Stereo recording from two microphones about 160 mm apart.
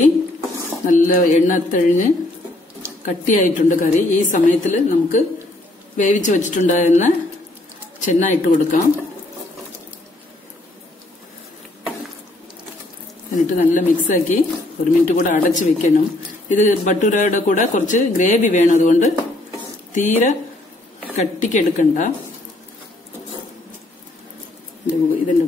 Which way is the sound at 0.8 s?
55° left (ahead or behind).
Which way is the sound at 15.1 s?
50° left (ahead or behind).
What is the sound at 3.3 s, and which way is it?
A woman's voice, 55° left (ahead or behind).